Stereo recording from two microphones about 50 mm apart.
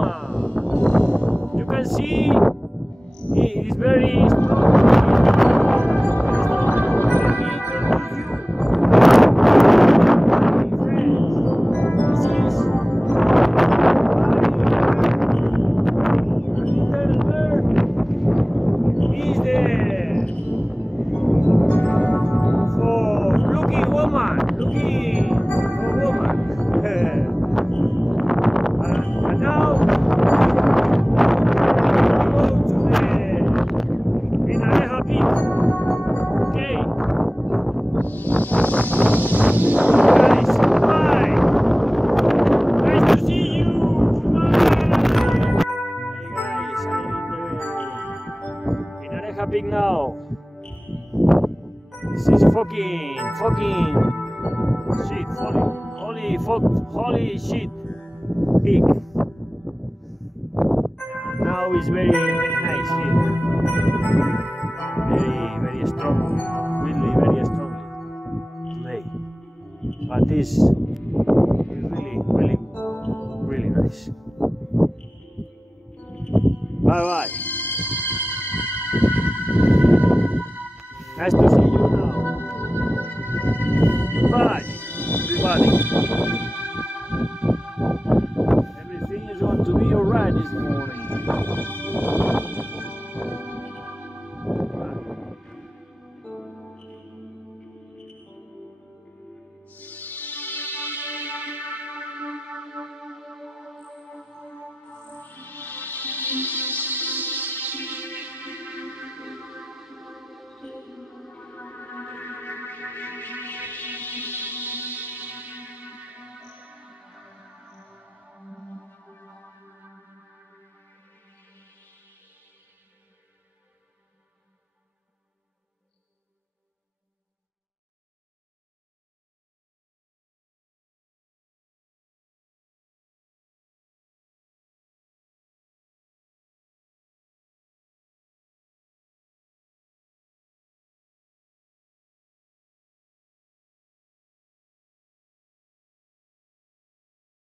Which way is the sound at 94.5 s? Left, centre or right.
Centre.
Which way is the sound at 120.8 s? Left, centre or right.
Left.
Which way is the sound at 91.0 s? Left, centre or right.
Left.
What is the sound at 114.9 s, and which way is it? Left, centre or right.
Music, right.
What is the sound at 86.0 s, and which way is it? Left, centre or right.
Music, right.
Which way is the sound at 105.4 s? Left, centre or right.
Left.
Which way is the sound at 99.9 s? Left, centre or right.
Left.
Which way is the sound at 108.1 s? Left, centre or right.
Right.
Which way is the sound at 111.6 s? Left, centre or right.
Left.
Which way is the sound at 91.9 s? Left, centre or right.
Right.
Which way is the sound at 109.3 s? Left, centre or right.
Centre.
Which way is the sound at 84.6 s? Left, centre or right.
Left.